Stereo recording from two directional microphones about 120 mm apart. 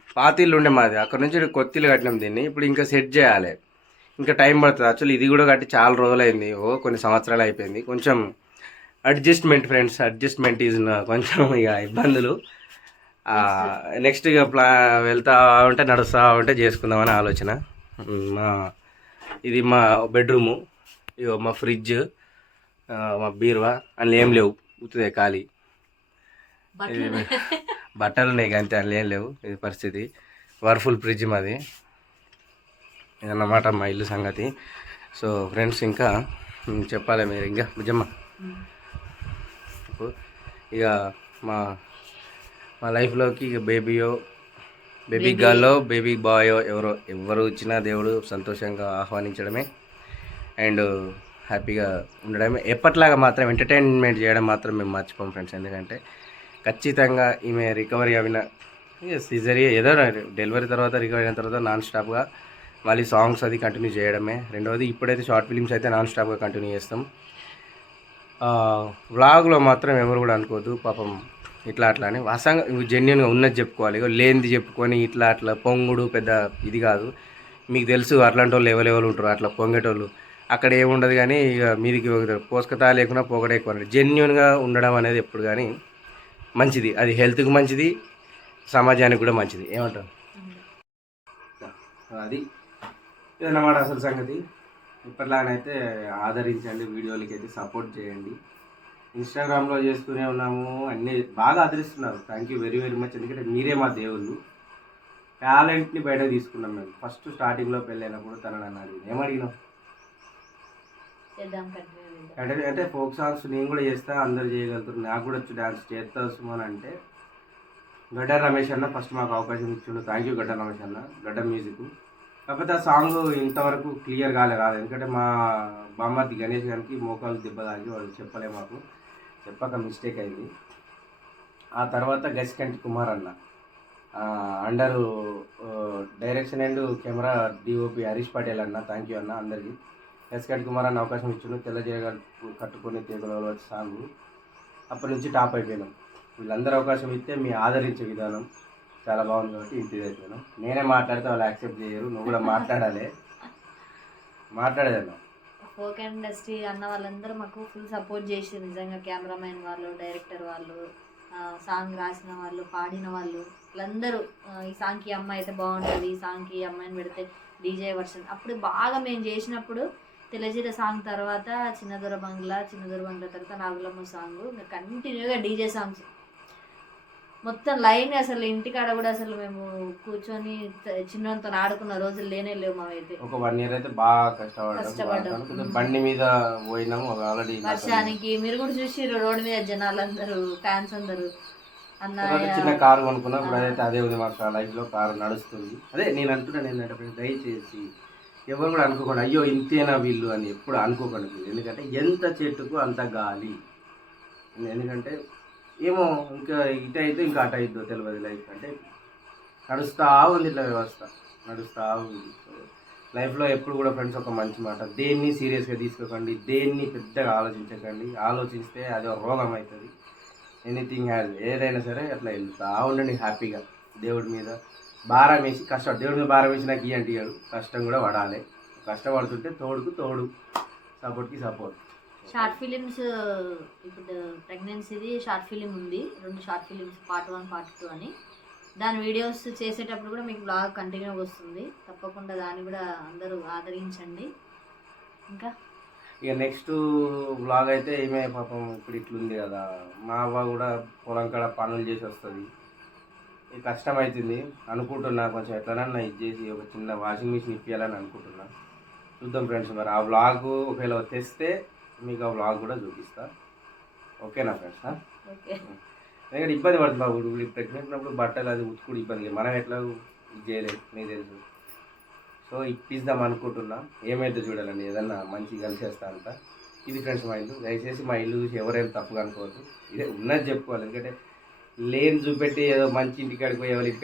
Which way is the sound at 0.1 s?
10° left (ahead or behind).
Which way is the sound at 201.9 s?
20° right (ahead or behind).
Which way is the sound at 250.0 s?
15° right (ahead or behind).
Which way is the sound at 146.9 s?
25° right (ahead or behind).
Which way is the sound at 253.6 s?
15° right (ahead or behind).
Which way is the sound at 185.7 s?
25° right (ahead or behind).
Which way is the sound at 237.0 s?
Centre (ahead or behind).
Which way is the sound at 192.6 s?
20° right (ahead or behind).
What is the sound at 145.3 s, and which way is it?
A man's voice, 25° right (ahead or behind).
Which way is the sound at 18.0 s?
55° left (ahead or behind).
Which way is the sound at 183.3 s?
25° right (ahead or behind).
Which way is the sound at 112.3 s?
20° right (ahead or behind).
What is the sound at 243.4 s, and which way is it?
A woman's voice, centre (ahead or behind).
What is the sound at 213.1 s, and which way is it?
A man's voice, 20° right (ahead or behind).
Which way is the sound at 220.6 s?
15° right (ahead or behind).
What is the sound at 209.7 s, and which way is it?
A man's voice, 20° right (ahead or behind).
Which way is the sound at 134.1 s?
20° right (ahead or behind).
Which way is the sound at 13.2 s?
15° left (ahead or behind).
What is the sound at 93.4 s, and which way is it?
A man's voice, 20° right (ahead or behind).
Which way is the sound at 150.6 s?
20° right (ahead or behind).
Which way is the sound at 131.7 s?
25° right (ahead or behind).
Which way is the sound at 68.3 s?
10° left (ahead or behind).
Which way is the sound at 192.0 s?
5° left (ahead or behind).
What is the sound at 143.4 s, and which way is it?
A man's voice, 25° right (ahead or behind).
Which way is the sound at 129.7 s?
25° right (ahead or behind).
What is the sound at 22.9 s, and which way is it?
Speech, 20° left (ahead or behind).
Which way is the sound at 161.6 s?
Centre (ahead or behind).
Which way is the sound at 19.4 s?
10° left (ahead or behind).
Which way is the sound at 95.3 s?
20° right (ahead or behind).